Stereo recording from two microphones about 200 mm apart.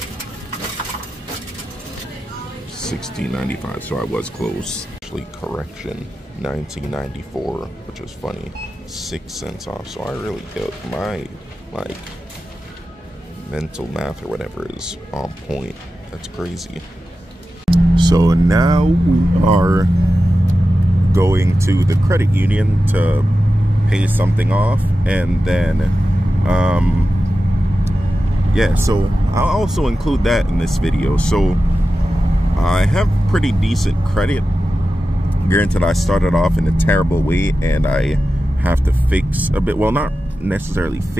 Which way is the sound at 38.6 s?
10° right (ahead or behind).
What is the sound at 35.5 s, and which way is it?
Speech, 5° left (ahead or behind).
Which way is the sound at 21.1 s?
15° right (ahead or behind).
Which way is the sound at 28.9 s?
15° right (ahead or behind).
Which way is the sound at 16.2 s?
Centre (ahead or behind).